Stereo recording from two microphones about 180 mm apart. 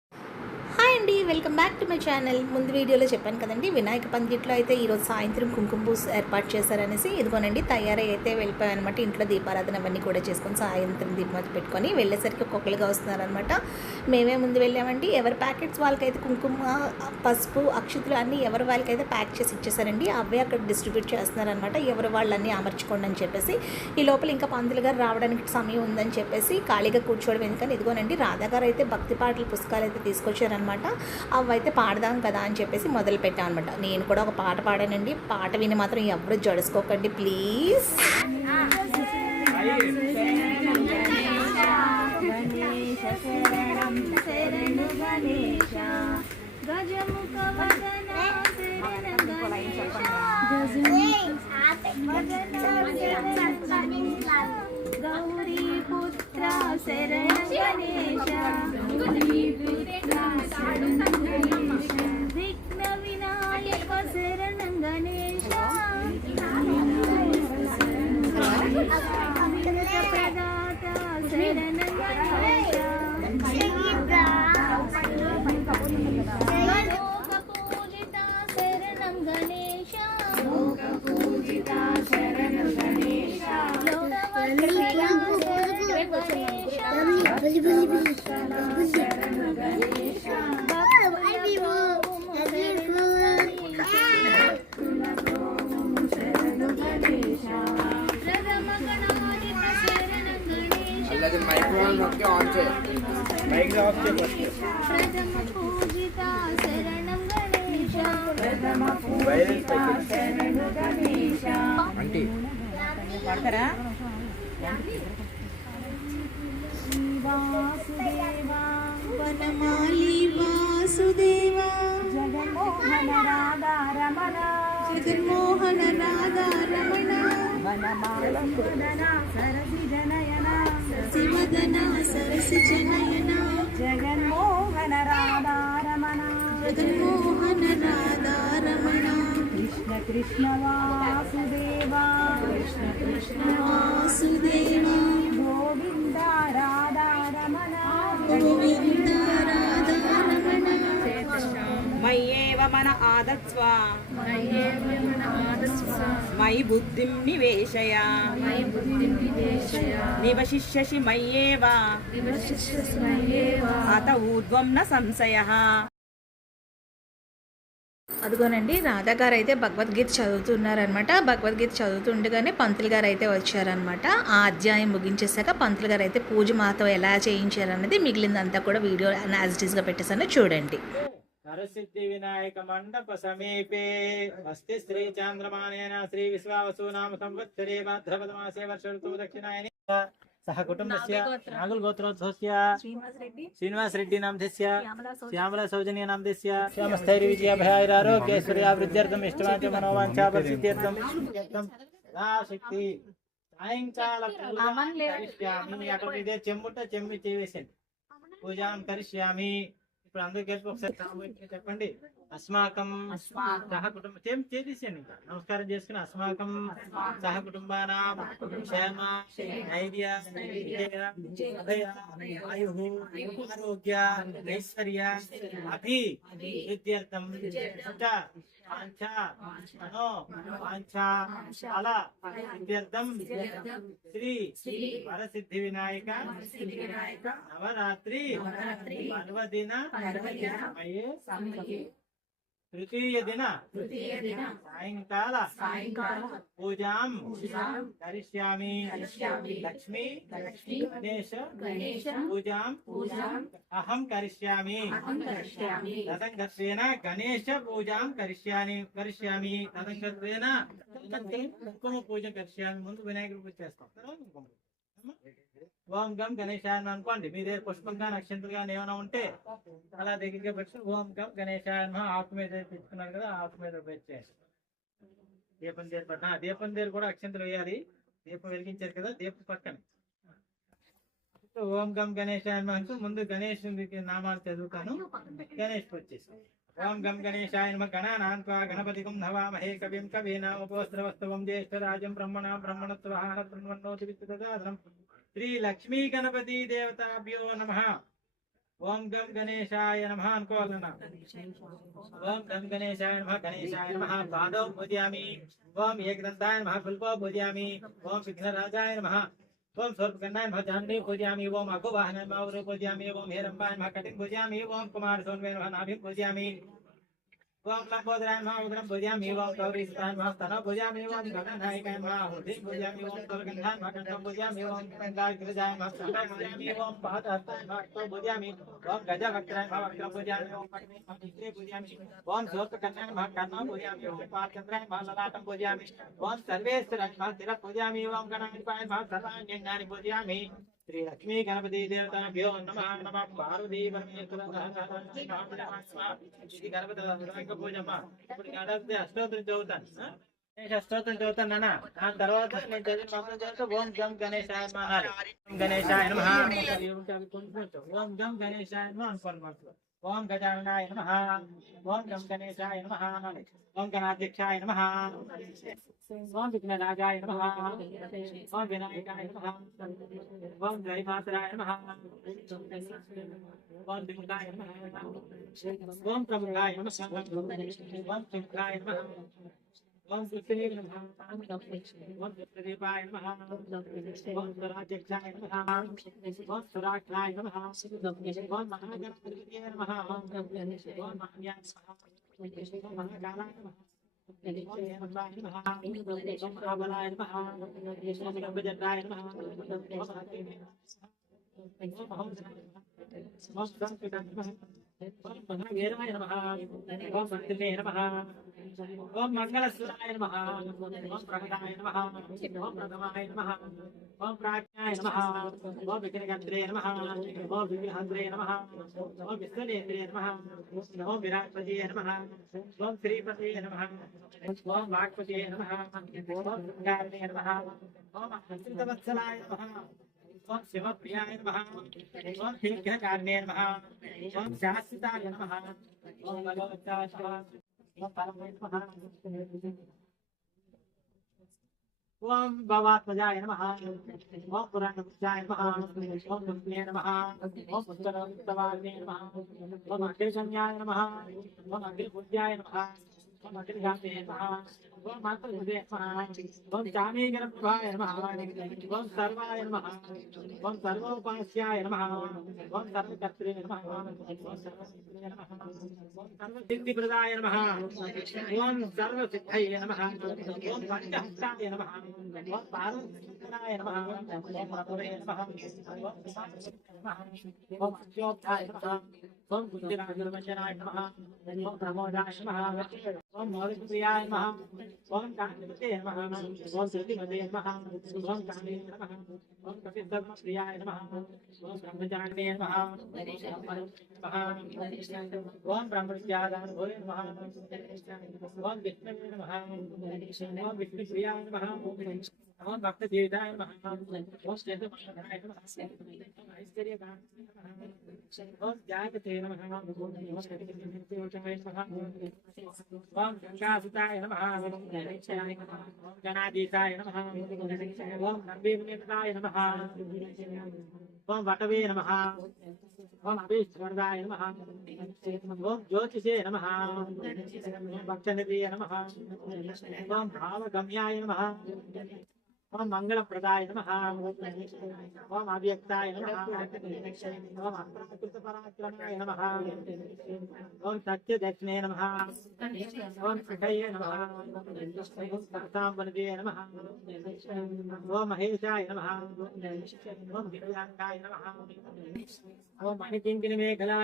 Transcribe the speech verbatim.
Hi అండి, welcome back to my channel. ముందు వీడియోలో చెప్పాను కదండి, వినాయక పందిట్లో అయితే ఈరోజు సాయంత్రం కుంకుమ పూజ ఏర్పాటు చేశారనేసి. ఇదిగోనండి తయారై అయితే వెళ్ళిపోయానమాట. ఇంట్లో దీపారాధన అవన్నీ కూడా చేసుకొని సాయంత్రం దీపం పెట్టుకొని వెళ్ళేసరికి ఒక్కొక్కరుగా వస్తున్నారనమాట. మేమే ముందు వెళ్ళామండి. ఎవరి ప్యాకెట్స్ వాళ్ళకైతే కుంకుమ, పసుపు, అక్షితులు అన్నీ ఎవరి వాళ్ళకైతే ప్యాక్ చేసి ఇచ్చేసారండి. అవే అక్కడ డిస్ట్రిబ్యూట్ చేస్తున్నారనమాట. ఎవరు వాళ్ళన్నీ అమర్చుకోండి అని చెప్పేసి. ఈ లోపల ఇంకా పంతులు గారు రావడానికి సమయం ఉందని చెప్పేసి ఖాళీగా కూర్చోవడం ఎందుకని ఇదిగోనండి రాధాగారు అయితే భక్తి పాటల పుస్తకాలు అయితే తీసుకొచ్చారనమాట. అవి అయితే పాడదాం కదా అని చెప్పేసి మొదలు పెట్టాం అనమాట. నేను కూడా ఒక పాట పాడానండి. పాట విని మాత్రం ఎవరు జడుసుకోకండి ప్లీజ్. గౌరీ పుత్ర శరణ గణేశ, విఘ్న వినాయక శరణ గణేశ, ప్రదాత శరణ గణేశ, లోక పూజిత శరణం గణేశ, లోక పూజిత శరణం గణేశ, పడతారా వాసుదేవా వనమాలి వాసుదేవా, జగన్మోహన రాధా రమణ, జగన్మోహన రాధా రమణ, వనమాల సరసి జనయన, శివదన సరసి జనయన, జగన్మోహన రాధా రమణ, జగన్మోహన రాధా రమణ, కృష్ణ కృష్ణ వాసుదేవా, కృష్ణ కృష్ణ వాసుదేవా, గోవింద రాధా రమణ, గోవింద రాధా రమణ, మయ్యేవ మన ఆదత్స్వ, మయ్యేవ మన ఆదత్స్వ, మయి బుద్ధిం నివేశయ, మయి బుద్ధిం నివేశయ, నివశిష్యసి మయ్యేవ, నివశిష్యసి మయ్యేవ, అత ఊర్ధ్వం న సంశయః. అదిగోనండి రాధాగారు అయితే భగవద్గీత చదువుతున్నారనమాట. భగవద్గీత చదువుతుండగానే పంతులు గారు అయితే వచ్చారనమాట. ఆ అధ్యాయం ముగించేశాక పంతులు గారు అయితే పూజ మాతో ఎలా చేయించారన్నది మిగిలిందంతా కూడా వీడియో యాజిటీస్గా పెట్టేసాను చూడండి. నరసిద్ధి వినాయక మండప సమీపే అస్తి శ్రీ చాంద్రమానేన శ్రీ విశ్వావసు నామ సంవత్సరే భాద్రపద మాసే వర్ష ఋతువు దక్షిణాయనే సహ కుటుంబస్య నాగుల గోత్రోద్భవస్య శ్రీనివాస్ రెడ్డి నామధేస్య శ్యామల సౌజన్య నామధేస్య శ్యామస్థైర్య విజయ భయారోగ్యైశ్వర్య వృద్ధ్యర్థం ఇష్టవాంఛ మనోవాంఛా పరిసిద్ధ్యర్థం శక్తి సాయంకాల కరిష్యామి. అక్కడ ఇదే చెమ్ముట చెమ్మి చేసేయండి. పూజాం కరిష్యామి. ఇప్పుడు అందరూ కలిపి ఒకసారి చెప్పండి. అస్మాకం సహ కుటుంబ చేసేయండి. నమస్కారం చేసుకుని అస్మాకం సహ కుటుంబానాం క్షేమ ధైర్య అభయ ఆయు ఆరోగ్య ఐశ్వర్య అభి విద్యార్థం మనో వాంఛా ఫల విద్యార్థం శ్రీ వరసిద్ధి వినాయక నవరాత్రి పర్వదిన తృతీయ దిన సాయంకాల పూజాం కరిష్యామి. లక్ష్మీ గణేశ పూజాం అహం కరిష్యామి. తదంగత్వేన గణేశ పూజాం కరిష్యామి కరిష్యామి తదంగత్వేన కుంకుమ పూజ కరిష్యామి. ముందు వినాయకుడి పూజ చేస్తాం. ఓం గం గణేశాయ అనుకోండి. మీదే పుష్పంగా నక్షత్రంగా ఏమైనా ఉంటే అలా దగ్గరగా పెట్టుకుని ఓం గం గణేశాయ ఆకు మీద పెట్టుకున్నారు కదా, ఆకు మీద పెట్టేసి దీపం దేరు పట్టిన దీపం దేరు కూడా అక్షంతలు వేయాలి. దీపం వెలిగించారు కదా, దీపం పక్కన ఓం గం గణేశాయ నమః ముందు గణేశునికి నామాలు చదువుతాను. గణేష్ వచ్చేసి ఓం గం గణేశాయ నమః గణానాం త్వా గణపతిం నవామహే కవిం కవీనాముపస్రవస్తవం జ్యేష్ఠరాజం బ్రహ్మణా బ్రహ్మణత్వహాన బ్రహ్మణోతి విద్యుదాధనం శ్రీ లక్ష్మీ గణపతి దేవతాభ్యో నమః. ఓం గం గణేశాయ నమః అనుకోవాలన్నా. ఓం గం గణేశాయ నమః గణేశాయ నమః పాదౌ పూజయామి. ఓం ఏకదంతాయ నమః పుల్పో పూజయామి. ఓం విఘ్నరాజాయ నమః. ఓం స్వర్పకర్ణాయ నమః జాహ్నవీ పూజయామి. ఓం అఘోవాహనాయ నమః ఉరు పూజయామి. ఓం హేరంబాయ నమః కటిం పూజయామి. ఓం కుమార సోన్వే నమః నాభిం పూజయామి. ఓం లంబోదరాయ నమః ఉదరం పూజయామి. ఓం గౌరీసుతాయ నమః స్తనో పూజయామి. ఓం గణనాయకాయ నమః హృదయం పూజయామి. ఓం స్వర్గంధాయ నమః కంఠం పూజయామి. ఓం గిరిజాయ నమః స్తనో పూజయామి. ఓం పాదహస్తాయ నమః హస్తో పూజయామి. ఓం గజవక్త్రాయ నమః వక్త్రం పూజయామి. ఓం పద్మే నమః చిత్రే పూజయామి. ఓం స్వర్పకర్ణాయ నమః కర్ణం పూజయామి. ఓం పాదచంద్రాయ నమః లలాటం పూజయామి. ఓం సర్వేశ్వరాయ నమః శిర పూజయామి. ఓం గణాధిపాయ నమః సర్వాణ్యాన్ని పూజయామి. శ్రీ లక్ష్మీ గణపతి దేవతాభ్యో నమః. నమః పార్వతీ పరమేశ్వర గణపతి పూజమ్మ. ఇప్పుడు గణపతి అష్టోత్తరం చదువుతాను. అష్టోత్తరం చదువుతాను నాన్న. దాని తర్వాత నేను చదివిన మంత్రం చదువుతా ఓం గం గణేశాయ నమః. గణేశాయ నమః. ఓం గం గణేశాయ నమః అనుకోండి. ఓం గజాననాయ నమః. ఓం గం గణేశాయ నమః. ఓం గణాధ్యక్షాయ నమః. ఓం విఘ్నరాజాయ నమః. ఓం వినాయకాయ నమః. ఓం త్రైమాతరాయ నమః. ఓం దిముఖాయ నమః. ఓం ప్రముఖాయ నమః. ఓం త్రిముఖాయ నమః. ఓం కృష్ణే నమః. ఓం కృష్ణదేవాయ నమః. ఓం స్వరాధ్యక్షాయ నమః. ఓం స్వరాక్షాయ నమః. ఓం మహాగణపతియే నమః. ఓం మహాన్యాయ నమః. ఓం మహాకాలాయ నమః. ఓం హేమంబాయ నమః. ఓం ఆబలాయ నమః. ఓం గంభజటాయ నమః. ఓం హరిమే నమః. ఓం మహోదరాయ నమః. ఓం సంకటాయ నమః. ఓం మహావీరాయ నమః. ఓం మంత్రినే నమః. ఓం మంగళస్వరాయ నమః. ఓం ప్రకటాయ నమః. ఓం ప్రథమాయ నమః. ఓం ప్రాజ్ఞాయ నమః. ఓం విఘ్నకర్త్రే నమః. ఓం విఘ్నహంత్రే నమః. ఓం విశ్వనేత్రే నమః. ఓం విరాట్పతియే నమః. ఓం శ్రీపతియే నమః. ఓం వాక్పతియే నమః. ఓం శృంగారిణే నమః. ఓం హంసితవత్సలాయ నమః. ఓం శివప్రియాయ నమః. ఓం శీఘ్రకారిణే నమః. ఓం శాశ్వతాయ నమః. ఓం భగవతాయ నమః. ఓం భవాత్మజాయ నమః. ఓం పురాణపురుషాయ నమః. ఓం పుష్ణే నమః. ఓం పుష్కరవారిణే నమః. ఓం అగ్నిశమ్యాయ నమః. ఓం అగ్నిపూజ్యాయ నమః. ఓం అగ్నిగామే నమః. ఓం మంత్రహృదే నమః. ఓం చామీకరప్రభాయ నమః. ఓం సర్వాయ నమః. ఓం సర్వోపాస్యాయ నమః. ఓం సర్వకర్త్రే నమః. ఓం సర్వసిద్ధే నమః. ఓం సర్వసిద్ధిప్రదాయ నమః. ఓం సర్వసిద్ధయే నమః. ఓం పంచహస్తాయ నమః. ఓం పార్వతీయ నమః. ఓం మధురే నమః. ఓం అక్షోభాయ నమః. ఓం బుద్ధిరాజవచనాయ నమః. ఓం ప్రమోదాయ నమః. ఓం మౌలిప్రియాయ నమః. ఓం కాంతిమతే నమః. ఓం శృతిమతే నమః. ఓం కాళే నమః. ఓం కపిధర్మప్రియాయ నమః. ఓం బ్రహ్మచారిణే నమః. ఓం బ్రహ్మవిద్యాదానభూయ నమః. ఓం విష్ణవే నమః. ఓం విష్ణుప్రియాయ నమః. ఓం భక్తజీవితాయ నమః. ఓం శ్రేష్టమహాయ నమః. ఓం ఐశ్వర్యదానాయ నమః. ఓం జాగతే నమః. ఓం గంగాసుతాయ నమః. ఓం గణాధీశాయ నమః. ఓం నంబీమునితాయ నమః. ఓం వటవే నమః. ఓం అభీశ్వరదాయ నమః. ఓం జ్యోతిషే నమః. ఓం భక్షనిధియే నమః. ఓం భావగమ్యాయ నమః. ఓం మంగళప్రదాయ నమః. ఓం అవ్యక్తాయ నమః. ఓం అప్రాకృతపరాక్రమాయ నమః. ఓం సత్యదక్షిణే నమః. ఓం సుఖయే నమః. ఓం సత్సాంబనదే నమః. ఓం మహేశాయ నమః. ఓం దివ్యాంగాయ నమః. ఓం మణికింకిని మేఘలాయ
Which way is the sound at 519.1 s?
40° left (ahead or behind).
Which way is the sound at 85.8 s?
40° right (ahead or behind).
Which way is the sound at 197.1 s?
30° left (ahead or behind).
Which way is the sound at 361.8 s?
35° left (ahead or behind).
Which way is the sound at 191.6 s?
25° left (ahead or behind).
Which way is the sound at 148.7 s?
80° left.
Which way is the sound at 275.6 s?
50° left (ahead or behind).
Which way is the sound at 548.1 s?
30° left (ahead or behind).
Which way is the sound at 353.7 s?
10° left (ahead or behind).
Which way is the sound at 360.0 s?
25° left (ahead or behind).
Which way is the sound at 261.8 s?
80° left.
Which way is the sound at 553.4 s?
65° left (ahead or behind).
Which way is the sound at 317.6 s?
40° left (ahead or behind).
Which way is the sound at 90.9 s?
75° right (ahead or behind).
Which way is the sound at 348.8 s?
90° left.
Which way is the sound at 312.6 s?
45° left (ahead or behind).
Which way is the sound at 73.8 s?
35° right (ahead or behind).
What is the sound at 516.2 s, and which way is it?
Speech, 60° left (ahead or behind).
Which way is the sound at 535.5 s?
30° left (ahead or behind).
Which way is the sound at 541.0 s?
25° left (ahead or behind).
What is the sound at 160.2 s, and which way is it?
Speech, 75° left (ahead or behind).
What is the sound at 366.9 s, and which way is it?
Speech, 40° left (ahead or behind).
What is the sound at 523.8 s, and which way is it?
Speech, 30° left (ahead or behind).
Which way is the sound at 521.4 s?
25° left (ahead or behind).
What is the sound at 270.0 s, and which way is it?
Speech, 65° left (ahead or behind).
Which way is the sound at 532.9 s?
30° left (ahead or behind).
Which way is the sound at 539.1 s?
25° left (ahead or behind).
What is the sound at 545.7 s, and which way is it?
Speech, 30° left (ahead or behind).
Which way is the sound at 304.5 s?
30° left (ahead or behind).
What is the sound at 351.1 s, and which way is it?
Speech, 60° left (ahead or behind).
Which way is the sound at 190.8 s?
80° left.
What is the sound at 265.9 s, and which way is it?
A man's voice, 35° left (ahead or behind).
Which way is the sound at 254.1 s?
40° left (ahead or behind).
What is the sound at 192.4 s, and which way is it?
Speech, 15° left (ahead or behind).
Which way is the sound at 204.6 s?
20° left (ahead or behind).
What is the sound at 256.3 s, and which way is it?
Speech, 45° left (ahead or behind).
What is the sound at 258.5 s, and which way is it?
Speech, 65° left (ahead or behind).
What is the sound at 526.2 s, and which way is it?
Speech, 30° left (ahead or behind).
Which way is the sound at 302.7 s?
45° left (ahead or behind).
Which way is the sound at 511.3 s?
55° left (ahead or behind).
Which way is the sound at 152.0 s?
65° left (ahead or behind).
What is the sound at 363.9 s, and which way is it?
Speech, 30° left (ahead or behind).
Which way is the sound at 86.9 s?
65° right (ahead or behind).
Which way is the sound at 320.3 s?
35° left (ahead or behind).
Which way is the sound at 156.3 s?
65° left (ahead or behind).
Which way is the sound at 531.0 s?
25° left (ahead or behind).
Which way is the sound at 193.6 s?
5° left (ahead or behind).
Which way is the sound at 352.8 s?
5° right (ahead or behind).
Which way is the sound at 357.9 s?
75° left (ahead or behind).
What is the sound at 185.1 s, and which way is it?
Speech, 80° left.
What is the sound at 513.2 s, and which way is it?
Speech, 70° left (ahead or behind).